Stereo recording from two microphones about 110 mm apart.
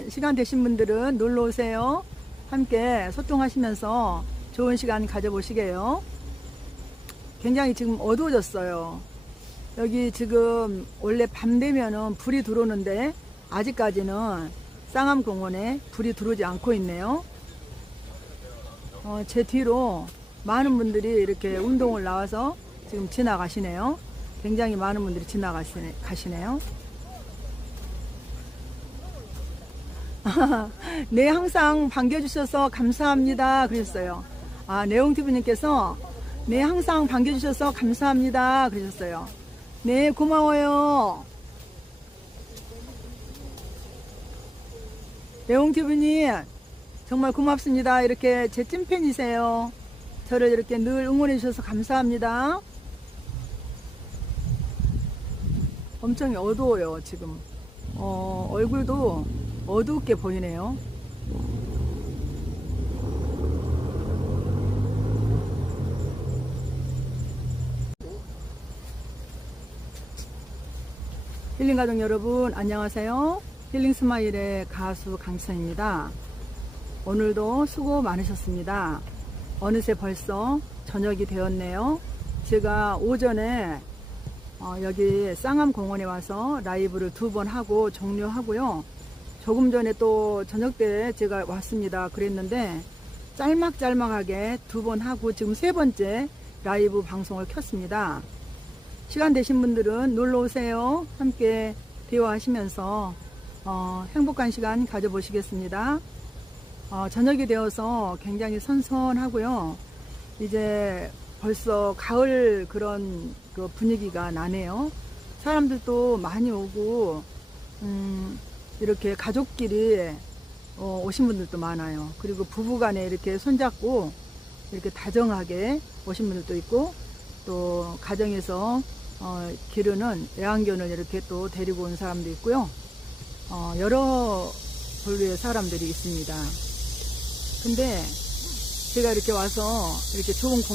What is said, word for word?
시간 되신 분들은 놀러 오세요. 함께 소통하시면서 좋은 시간 가져보시게요. 굉장히 지금 어두워졌어요. 여기 지금 원래 밤 되면은 불이 들어오는데 아직까지는 쌍암공원에 불이 들어오지 않고 있네요. 어, 제 뒤로 많은 분들이 이렇게 운동을 나와서 지금 지나가시네요. 굉장히 많은 분들이 지나가시네요. 네, 항상 반겨주셔서 감사합니다 그러셨어요. 아, 내용티브님께서 네, 항상 반겨주셔서 감사합니다 그러셨어요. 네, 고마워요. 내용티브님 정말 고맙습니다. 이렇게 제 찐팬이세요. 저를 이렇게 늘 응원해 주셔서 감사합니다. 엄청 어두워요 지금. 어, 얼굴도 어둡게 보이네요. 힐링가족 여러분 안녕하세요. 힐링스마일의 가수 강지선입니다. 오늘도 수고 많으셨습니다. 어느새 벌써 저녁이 되었네요. 제가 오전에 어, 여기 쌍암공원에 와서 라이브를 두 번 하고 종료하고요. 조금 전에 또 저녁 때 제가 왔습니다. 그랬는데 짤막짤막하게 두 번 하고 지금 세 번째 라이브 방송을 켰습니다. 시간 되신 분들은 놀러 오세요. 함께 대화하시면서 어, 행복한 시간 가져보시겠습니다. 어, 저녁이 되어서 굉장히 선선하고요. 이제 벌써 가을 그런 그 분위기가 나네요. 사람들도 많이 오고 음, 이렇게 가족끼리 어, 오신 분들도 많아요. 그리고 부부간에 이렇게 손잡고 이렇게 다정하게 오신 분들도 있고, 또 가정에서 어, 기르는 애완견을 이렇게 또 데리고 온 사람도 있고요. 어, 여러 분류의 사람들이 있습니다. 근데 제가 이렇게 와서 이렇게 좋은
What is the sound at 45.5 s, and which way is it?
Speech, centre (ahead or behind).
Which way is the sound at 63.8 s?
40° right (ahead or behind).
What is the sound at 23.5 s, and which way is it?
Speech, centre (ahead or behind).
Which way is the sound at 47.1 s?
Centre (ahead or behind).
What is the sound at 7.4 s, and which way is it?
Speech, centre (ahead or behind).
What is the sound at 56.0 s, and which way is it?
Speech, centre (ahead or behind).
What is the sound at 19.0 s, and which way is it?
Speech, centre (ahead or behind).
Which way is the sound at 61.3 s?
50° right (ahead or behind).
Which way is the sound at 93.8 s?
5° right (ahead or behind).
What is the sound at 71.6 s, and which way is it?
Speech, 10° right (ahead or behind).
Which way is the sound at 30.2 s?
Centre (ahead or behind).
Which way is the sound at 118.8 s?
Centre (ahead or behind).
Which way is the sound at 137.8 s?
Centre (ahead or behind).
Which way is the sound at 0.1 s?
Centre (ahead or behind).